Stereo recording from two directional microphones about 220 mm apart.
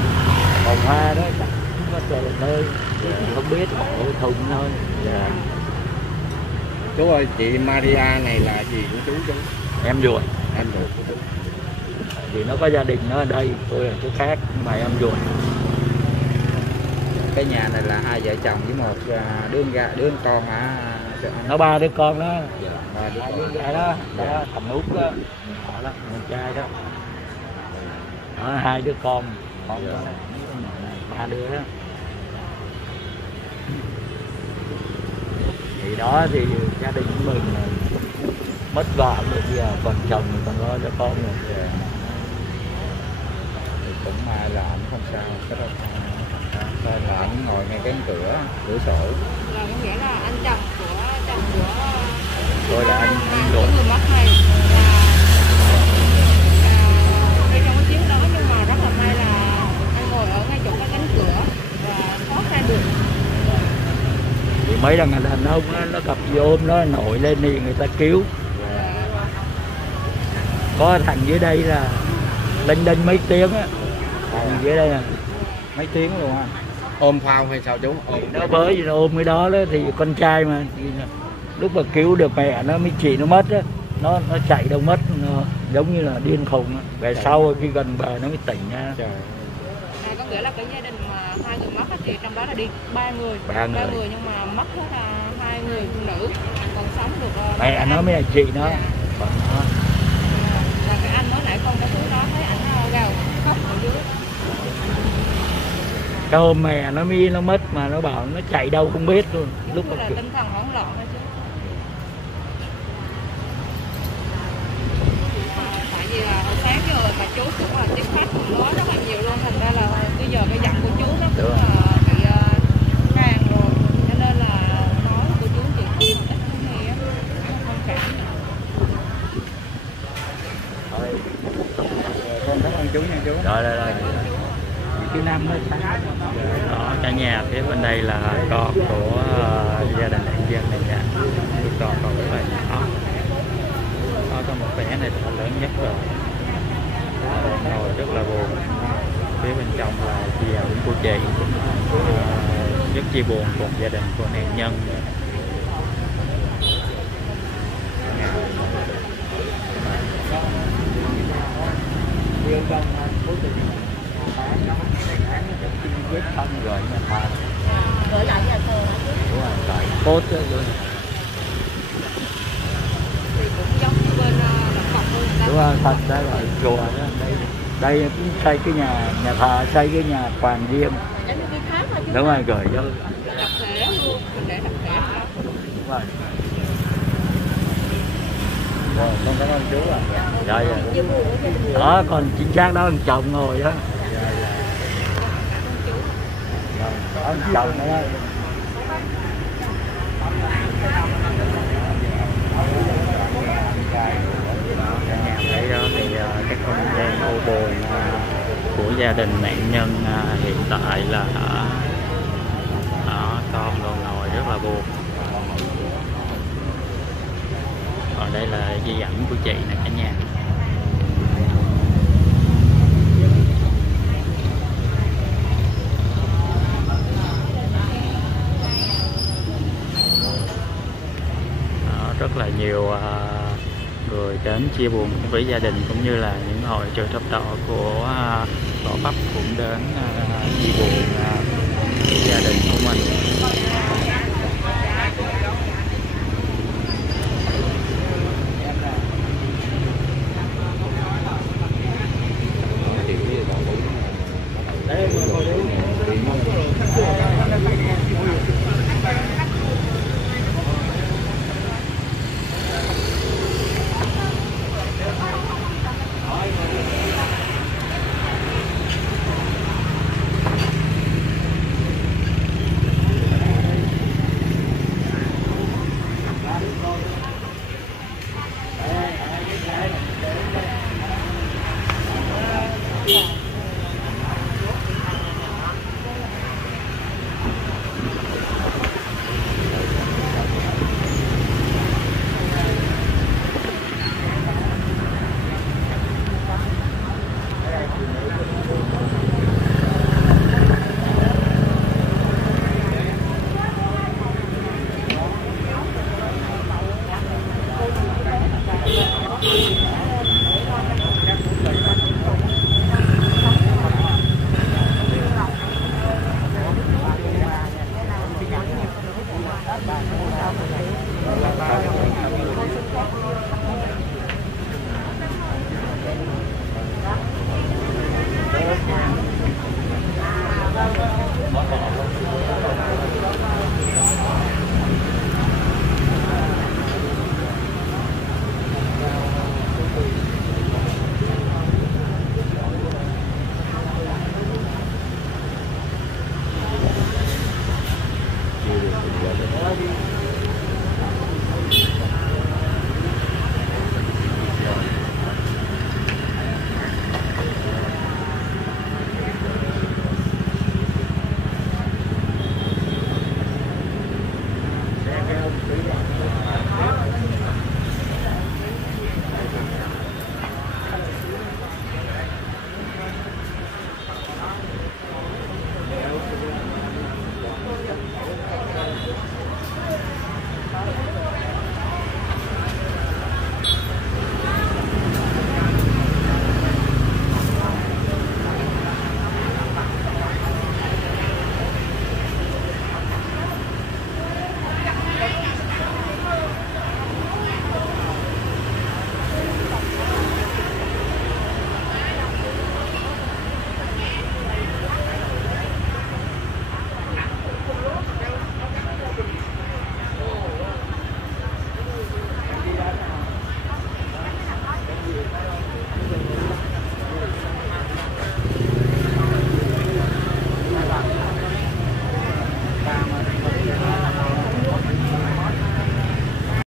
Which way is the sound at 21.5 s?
5° right (ahead or behind).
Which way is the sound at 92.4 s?
35° left (ahead or behind).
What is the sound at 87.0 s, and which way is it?
Speech, centre (ahead or behind).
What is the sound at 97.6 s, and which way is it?
Speech, 5° left (ahead or behind).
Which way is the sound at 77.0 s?
50° left (ahead or behind).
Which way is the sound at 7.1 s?
45° left (ahead or behind).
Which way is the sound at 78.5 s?
Centre (ahead or behind).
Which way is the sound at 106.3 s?
Centre (ahead or behind).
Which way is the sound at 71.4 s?
Centre (ahead or behind).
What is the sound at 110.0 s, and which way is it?
Speech, 40° left (ahead or behind).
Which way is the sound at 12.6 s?
Centre (ahead or behind).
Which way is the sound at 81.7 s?
5° right (ahead or behind).